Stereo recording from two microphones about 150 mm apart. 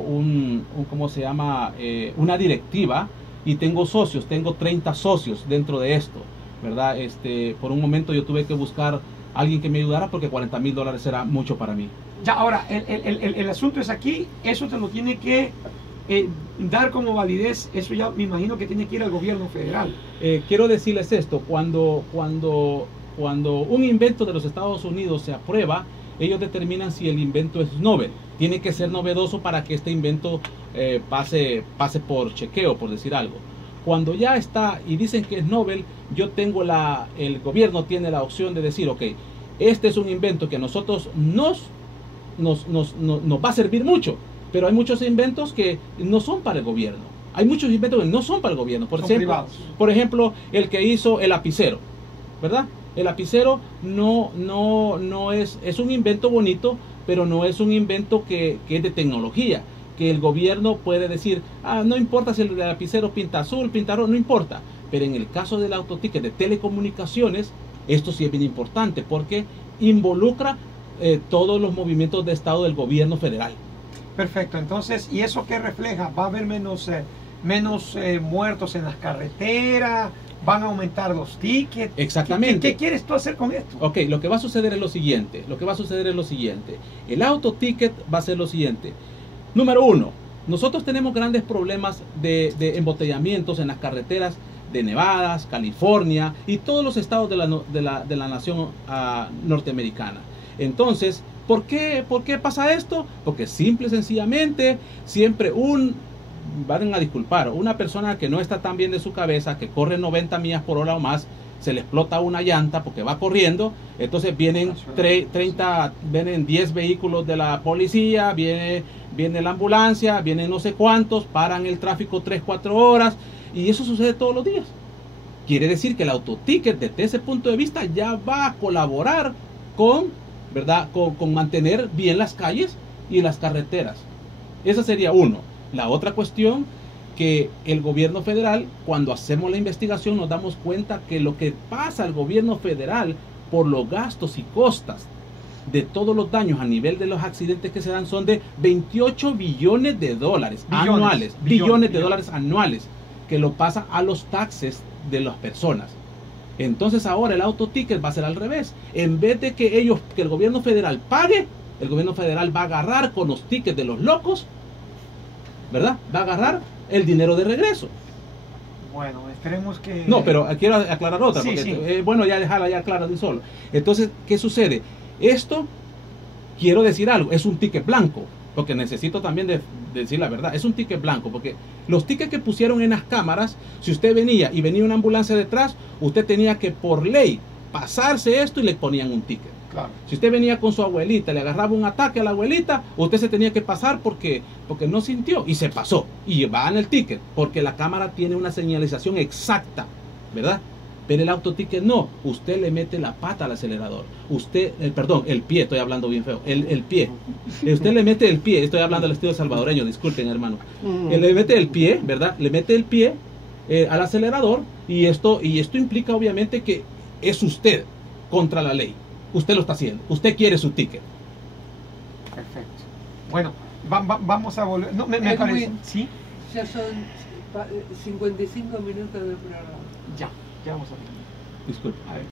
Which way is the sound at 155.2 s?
15° left (ahead or behind).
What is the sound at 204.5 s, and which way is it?
A man's voice, 75° left (ahead or behind).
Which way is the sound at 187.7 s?
20° left (ahead or behind).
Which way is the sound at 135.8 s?
20° left (ahead or behind).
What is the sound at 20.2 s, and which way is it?
Speech, 15° left (ahead or behind).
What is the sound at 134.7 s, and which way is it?
Speech, 90° left.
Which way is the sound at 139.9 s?
20° left (ahead or behind).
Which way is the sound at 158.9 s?
75° left (ahead or behind).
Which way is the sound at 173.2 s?
20° left (ahead or behind).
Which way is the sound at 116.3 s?
10° left (ahead or behind).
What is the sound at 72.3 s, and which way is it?
A man's voice, 20° left (ahead or behind).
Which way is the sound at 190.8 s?
70° left (ahead or behind).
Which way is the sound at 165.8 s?
90° left.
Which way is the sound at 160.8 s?
20° left (ahead or behind).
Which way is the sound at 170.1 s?
20° left (ahead or behind).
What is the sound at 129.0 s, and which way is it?
Speech, 20° left (ahead or behind).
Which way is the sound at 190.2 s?
20° left (ahead or behind).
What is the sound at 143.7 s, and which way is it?
A man's voice, 15° left (ahead or behind).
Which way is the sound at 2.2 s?
10° left (ahead or behind).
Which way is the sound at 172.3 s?
75° left (ahead or behind).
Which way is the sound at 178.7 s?
15° left (ahead or behind).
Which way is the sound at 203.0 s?
75° left (ahead or behind).